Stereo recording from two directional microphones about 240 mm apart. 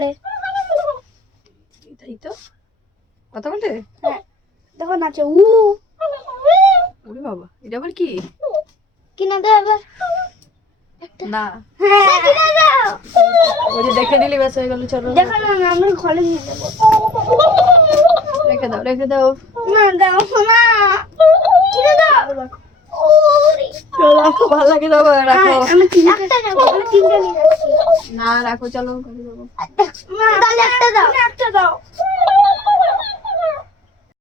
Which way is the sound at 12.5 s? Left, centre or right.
Centre.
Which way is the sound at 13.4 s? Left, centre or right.
Centre.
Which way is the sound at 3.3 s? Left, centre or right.
Centre.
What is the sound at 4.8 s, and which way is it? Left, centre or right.
A woman's voice, centre.